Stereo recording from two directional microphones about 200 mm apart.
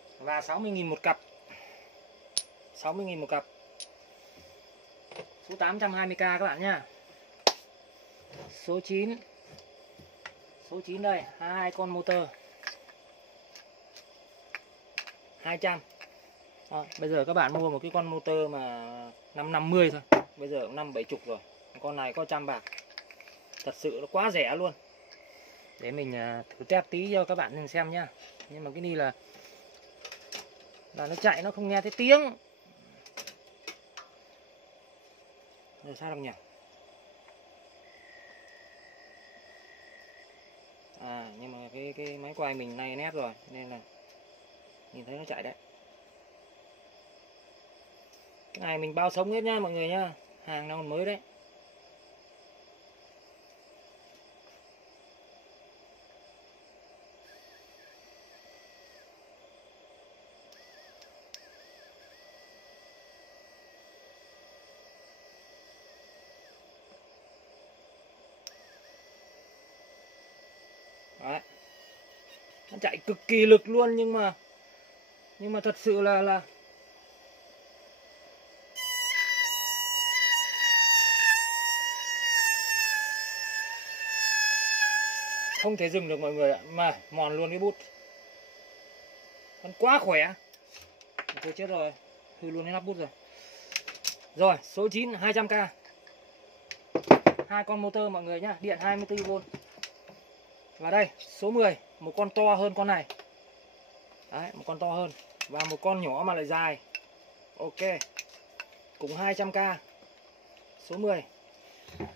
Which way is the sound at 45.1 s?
35° right (ahead or behind).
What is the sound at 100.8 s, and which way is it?
Speech, 50° right (ahead or behind).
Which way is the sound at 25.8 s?
60° right (ahead or behind).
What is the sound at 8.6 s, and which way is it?
Speech, 55° right (ahead or behind).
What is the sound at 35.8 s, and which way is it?
Speech, 40° right (ahead or behind).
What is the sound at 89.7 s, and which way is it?
Speech, 40° right (ahead or behind).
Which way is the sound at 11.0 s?
45° right (ahead or behind).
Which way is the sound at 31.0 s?
50° right (ahead or behind).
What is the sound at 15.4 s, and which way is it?
Speech, 40° right (ahead or behind).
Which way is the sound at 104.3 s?
40° right (ahead or behind).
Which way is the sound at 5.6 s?
60° right (ahead or behind).